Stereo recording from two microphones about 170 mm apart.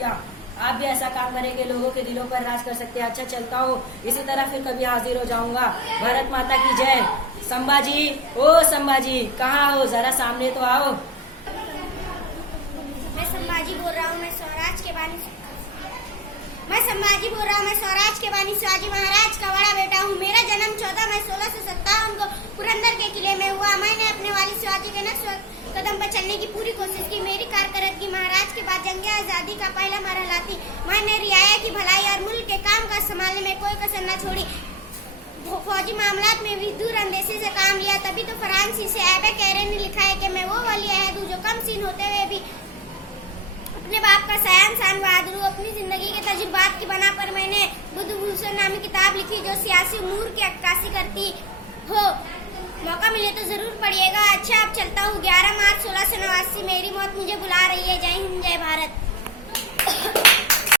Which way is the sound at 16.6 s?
25° left (ahead or behind).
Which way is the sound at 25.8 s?
20° left (ahead or behind).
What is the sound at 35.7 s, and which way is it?
A child's voice, 20° left (ahead or behind).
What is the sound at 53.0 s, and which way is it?
A child's voice, 20° left (ahead or behind).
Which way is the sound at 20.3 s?
20° left (ahead or behind).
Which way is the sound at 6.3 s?
20° left (ahead or behind).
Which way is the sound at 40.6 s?
20° left (ahead or behind).